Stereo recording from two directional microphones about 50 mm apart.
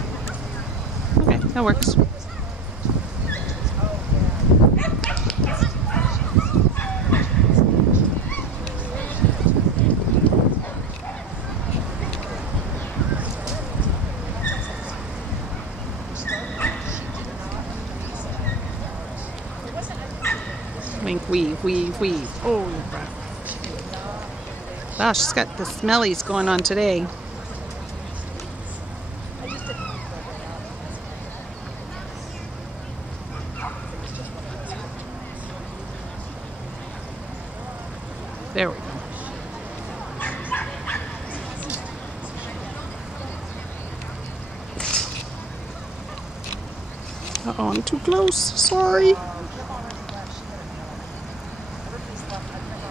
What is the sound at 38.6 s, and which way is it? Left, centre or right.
Speech, centre.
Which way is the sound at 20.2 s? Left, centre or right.
Left.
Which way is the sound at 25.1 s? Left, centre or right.
Centre.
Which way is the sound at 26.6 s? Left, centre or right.
Centre.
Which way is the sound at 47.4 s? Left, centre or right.
Centre.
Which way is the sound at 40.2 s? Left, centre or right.
Left.